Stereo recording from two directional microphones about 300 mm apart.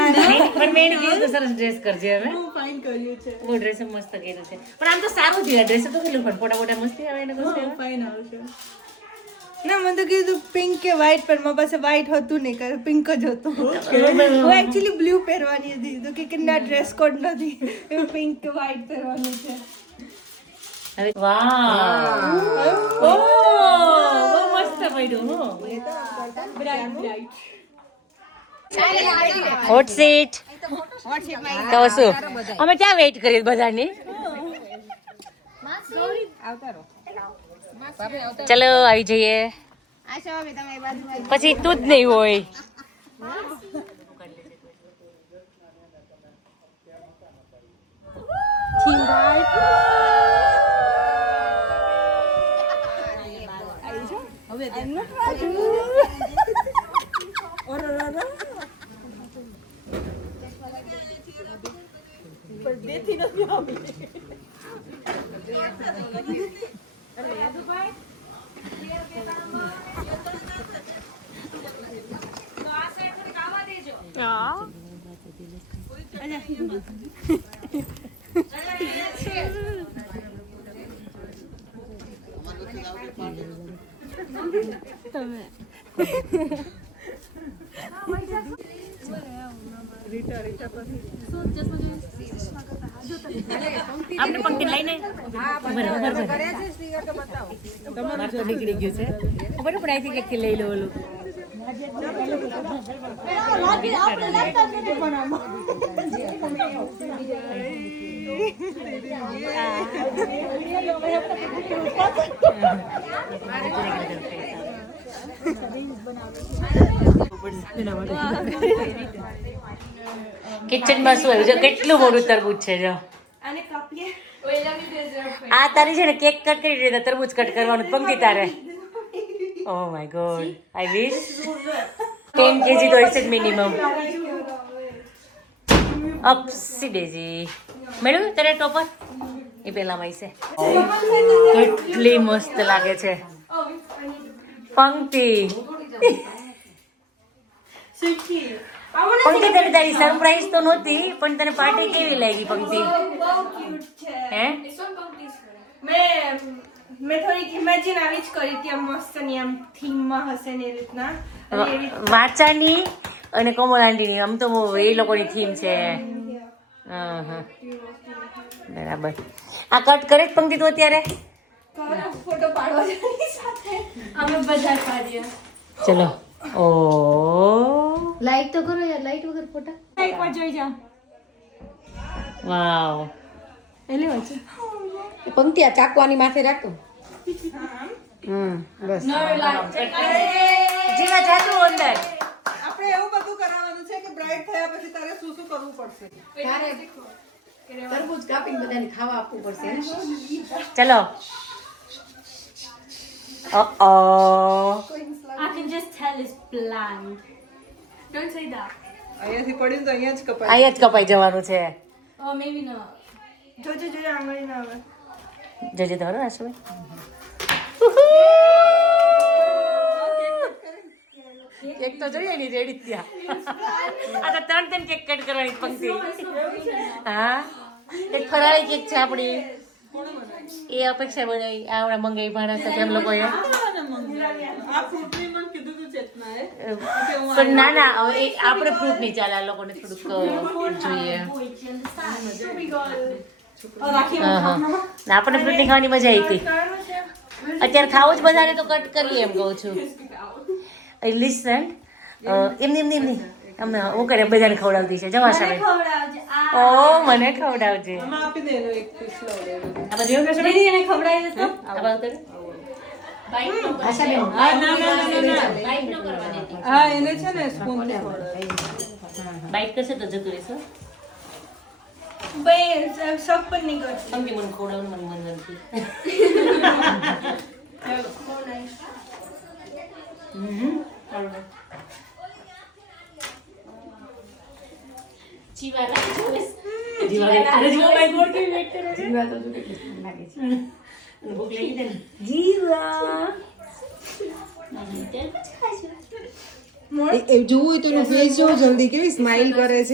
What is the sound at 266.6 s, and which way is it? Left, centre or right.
Speech, centre.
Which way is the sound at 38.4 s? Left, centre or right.
Centre.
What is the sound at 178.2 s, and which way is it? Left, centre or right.
A woman's voice, centre.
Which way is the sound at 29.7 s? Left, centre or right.
Centre.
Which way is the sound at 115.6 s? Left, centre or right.
Centre.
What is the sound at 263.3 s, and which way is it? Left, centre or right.
Speech, centre.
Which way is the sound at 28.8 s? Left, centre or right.
Centre.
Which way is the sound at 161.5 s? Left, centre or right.
Centre.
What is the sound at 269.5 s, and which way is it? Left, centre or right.
Speech, centre.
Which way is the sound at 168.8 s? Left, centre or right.
Centre.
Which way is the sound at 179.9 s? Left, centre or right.
Centre.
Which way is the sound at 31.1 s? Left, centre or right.
Centre.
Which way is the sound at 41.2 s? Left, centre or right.
Centre.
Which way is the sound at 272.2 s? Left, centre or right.
Centre.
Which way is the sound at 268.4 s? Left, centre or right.
Centre.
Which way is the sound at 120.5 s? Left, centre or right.
Centre.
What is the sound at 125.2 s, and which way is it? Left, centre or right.
A woman's voice, centre.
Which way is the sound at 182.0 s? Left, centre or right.
Centre.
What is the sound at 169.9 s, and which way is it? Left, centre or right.
Speech, centre.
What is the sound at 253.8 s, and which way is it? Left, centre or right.
A woman's voice, centre.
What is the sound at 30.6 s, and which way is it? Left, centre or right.
Speech, centre.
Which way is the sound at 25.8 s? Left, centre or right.
Centre.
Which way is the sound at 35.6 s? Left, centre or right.
Right.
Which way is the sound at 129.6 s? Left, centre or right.
Centre.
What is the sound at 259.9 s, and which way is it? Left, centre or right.
Speech, centre.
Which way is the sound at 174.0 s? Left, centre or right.
Centre.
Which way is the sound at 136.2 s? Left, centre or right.
Centre.